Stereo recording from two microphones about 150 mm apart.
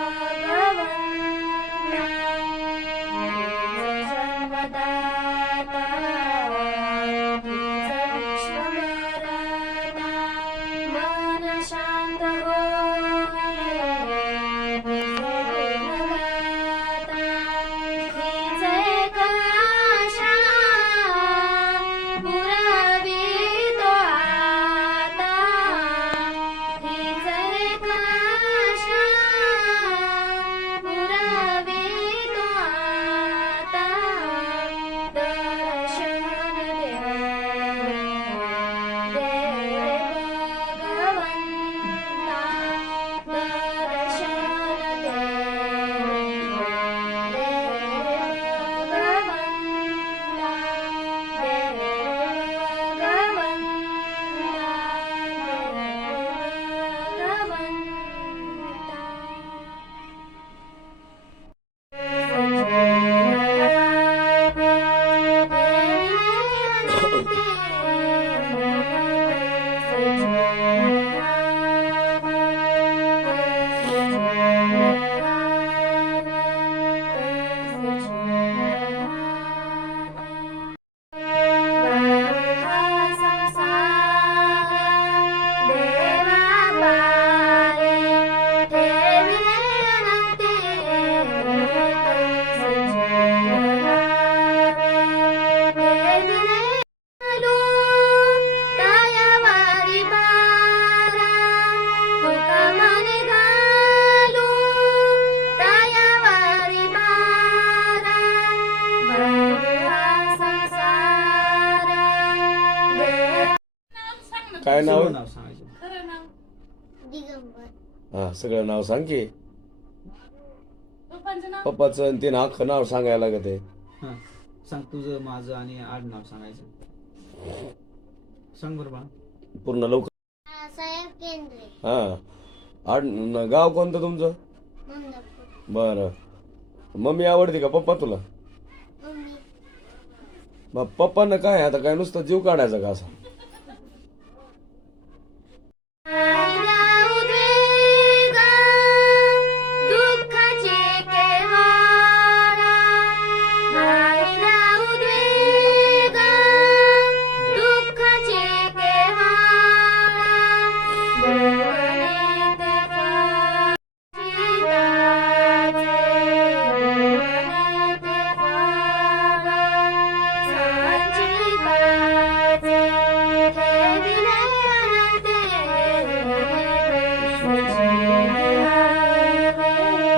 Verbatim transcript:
काय नाव नाव सांगायचं? हा सगळं नाव सांग की. पप्पाचं आणि ते नाव नाव सांगायला लागत आहे. सांग तुझं माझं आणि आड नाव सांगायचं. सांग बरं पूर्ण लवकर. साहेब केंद्रे. हा आड गाव कोणतं तुमचं? बर. मम्मी आवडते का पप्पा तुला? पप्पांना काय आता काय नुसतं जीव काढायचा का असा?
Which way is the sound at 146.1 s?
20° right (ahead or behind).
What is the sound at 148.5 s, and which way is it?
Singing, 20° right (ahead or behind).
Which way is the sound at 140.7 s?
30° right (ahead or behind).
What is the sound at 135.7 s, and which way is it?
A man's voice, 25° right (ahead or behind).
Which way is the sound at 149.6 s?
15° left (ahead or behind).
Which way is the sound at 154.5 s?
25° right (ahead or behind).